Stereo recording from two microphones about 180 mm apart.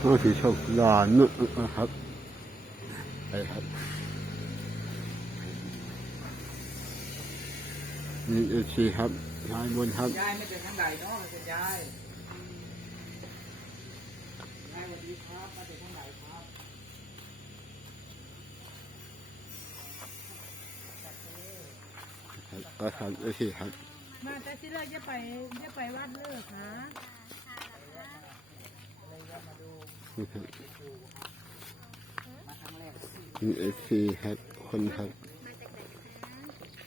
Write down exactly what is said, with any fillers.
我去瞧，那那那还，哎还，นี่สี่ครับย้ายบนครับย้ายไม่เป็นทางใดเนาะจะย้ายย้ายวันนี้ครับมาเป็นทางใดครับก็ครับสี่ครับมาแต่ที่เราจะไปจะไปวัดเลิกฮะนี่สี่ครับคนครับ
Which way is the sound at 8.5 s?
10° right (ahead or behind).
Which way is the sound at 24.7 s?
60° left (ahead or behind).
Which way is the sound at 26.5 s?
80° left.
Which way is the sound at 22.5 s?
10° right (ahead or behind).